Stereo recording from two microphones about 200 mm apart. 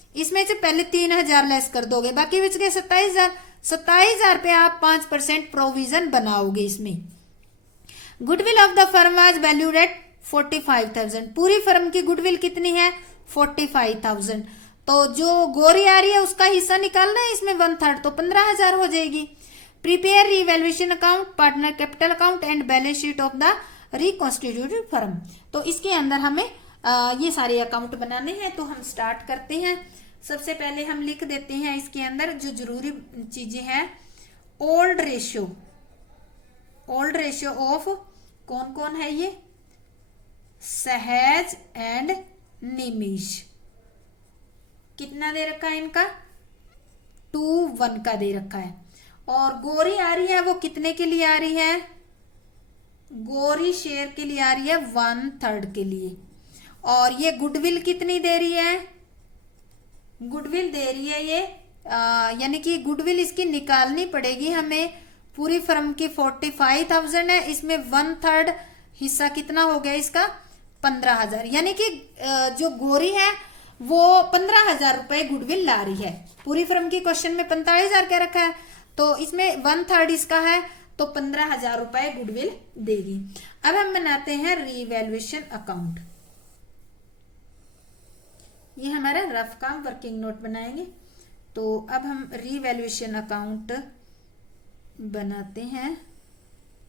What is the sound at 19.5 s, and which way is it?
A woman's voice, 40° left (ahead or behind).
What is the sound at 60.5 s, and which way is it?
A woman's voice, 50° left (ahead or behind).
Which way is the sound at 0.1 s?
45° left (ahead or behind).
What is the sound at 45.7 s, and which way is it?
A woman's voice, 50° left (ahead or behind).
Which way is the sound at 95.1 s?
45° left (ahead or behind).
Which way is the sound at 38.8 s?
50° left (ahead or behind).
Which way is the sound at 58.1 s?
45° left (ahead or behind).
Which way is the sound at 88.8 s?
40° left (ahead or behind).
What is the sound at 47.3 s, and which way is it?
A woman's voice, 50° left (ahead or behind).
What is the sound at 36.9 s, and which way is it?
A woman's voice, 50° left (ahead or behind).